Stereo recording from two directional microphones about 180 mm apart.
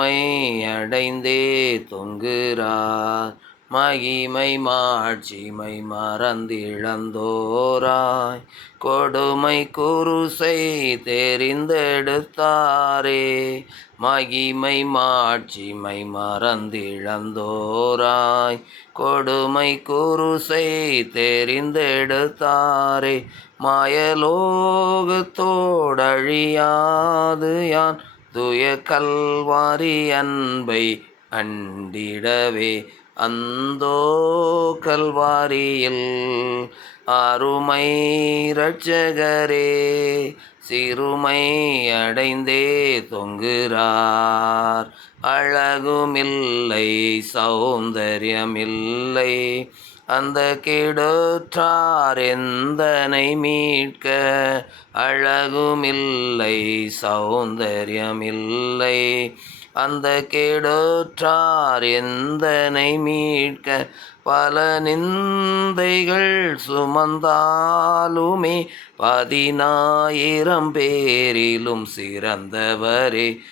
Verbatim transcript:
அடைந்தே தொங்குகிறார் மகிமை மாட்சிமை மறந்திழந்தோராய் கொடுமை குருசை தெரிந்தெடுத்தாரே மகிமை மாட்சிமை மறந்திழந்தோராய் கொடுமை குருசை தெரிந்தெடுத்தாரே மாயலோகத்தோடழியாது யான் துய கல்வாரி அன்பை அண்டிடவே அந்தோ கல்வாரியில் அருமை இரட்சகரே சிறுமை அடைந்தே தொங்குகிறார் அழகுமில்லை சௌந்தரியமில்லை அந்த கெடுற்றார் எந்தனை மீட்க அழகுமில்லை சௌந்தரியமில்லை அந்த கெடுற்றார் எந்தனை மீட்க பல நிந்தைகள் சுமந்தாலுமே பதினாயிரம் பேரிலும் சிறந்தவரே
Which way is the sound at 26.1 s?
5° right (ahead or behind).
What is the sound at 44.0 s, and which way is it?
Mantra, 25° left (ahead or behind).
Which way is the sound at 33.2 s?
30° left (ahead or behind).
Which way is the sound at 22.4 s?
25° left (ahead or behind).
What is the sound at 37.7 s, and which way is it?
Mantra, 5° right (ahead or behind).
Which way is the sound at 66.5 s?
25° left (ahead or behind).